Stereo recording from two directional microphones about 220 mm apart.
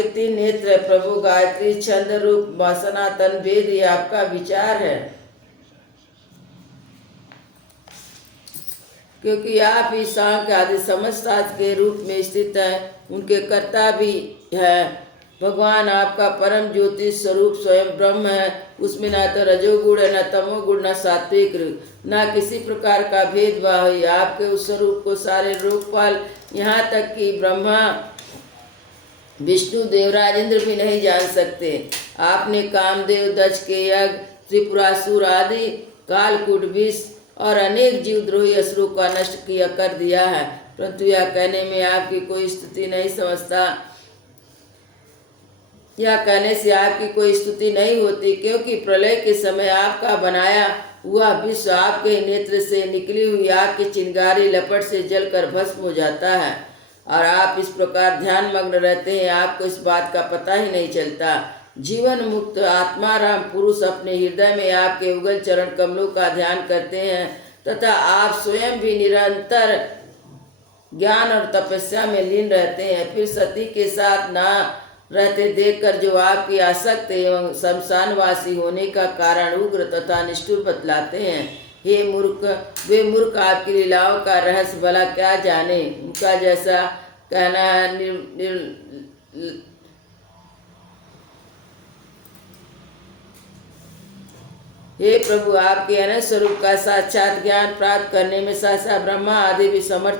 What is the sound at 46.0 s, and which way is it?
Speech, 55° left (ahead or behind).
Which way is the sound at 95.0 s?
55° left (ahead or behind).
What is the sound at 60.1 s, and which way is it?
Speech, 55° left (ahead or behind).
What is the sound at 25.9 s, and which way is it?
Speech, 55° left (ahead or behind).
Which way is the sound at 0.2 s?
55° left (ahead or behind).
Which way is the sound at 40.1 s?
50° left (ahead or behind).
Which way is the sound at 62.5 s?
55° left (ahead or behind).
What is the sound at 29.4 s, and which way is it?
Speech, 55° left (ahead or behind).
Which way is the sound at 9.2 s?
55° left (ahead or behind).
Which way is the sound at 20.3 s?
50° left (ahead or behind).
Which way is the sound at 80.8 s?
55° left (ahead or behind).